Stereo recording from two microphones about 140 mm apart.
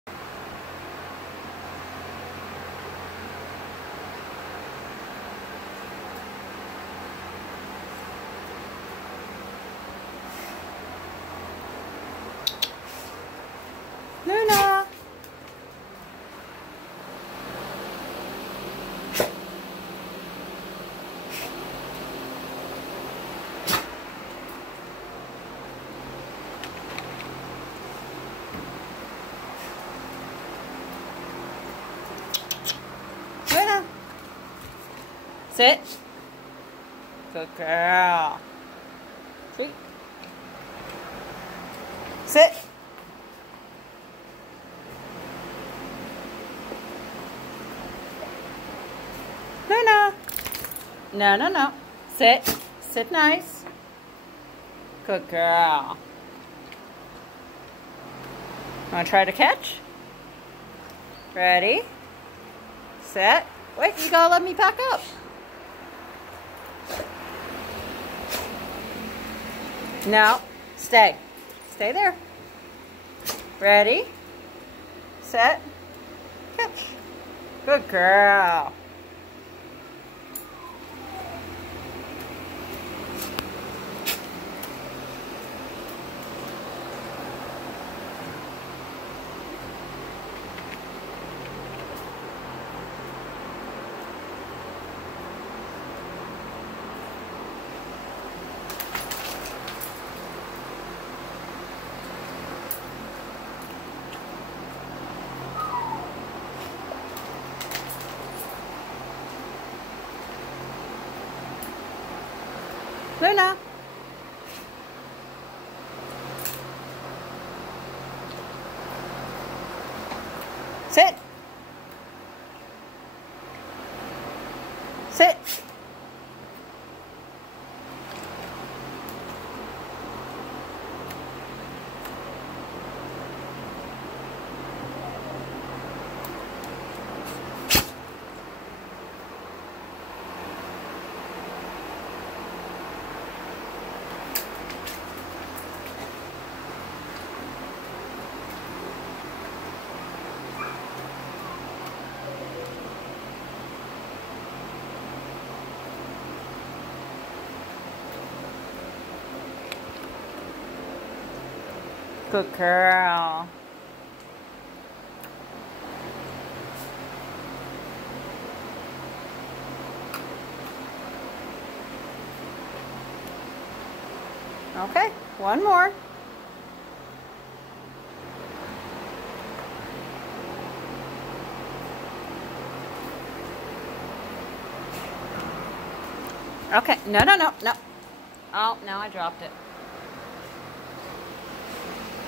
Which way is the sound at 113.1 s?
20° right (ahead or behind).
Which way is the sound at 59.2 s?
15° right (ahead or behind).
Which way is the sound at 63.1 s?
15° right (ahead or behind).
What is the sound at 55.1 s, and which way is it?
Speech, 35° right (ahead or behind).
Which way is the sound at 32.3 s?
25° right (ahead or behind).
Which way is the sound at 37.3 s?
25° right (ahead or behind).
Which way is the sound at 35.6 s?
35° right (ahead or behind).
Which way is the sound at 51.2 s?
35° right (ahead or behind).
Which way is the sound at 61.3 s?
20° right (ahead or behind).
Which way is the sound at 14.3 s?
25° right (ahead or behind).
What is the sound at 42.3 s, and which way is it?
Speech, 25° right (ahead or behind).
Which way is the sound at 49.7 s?
15° right (ahead or behind).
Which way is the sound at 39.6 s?
30° right (ahead or behind).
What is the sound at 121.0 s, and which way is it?
Speech, 20° right (ahead or behind).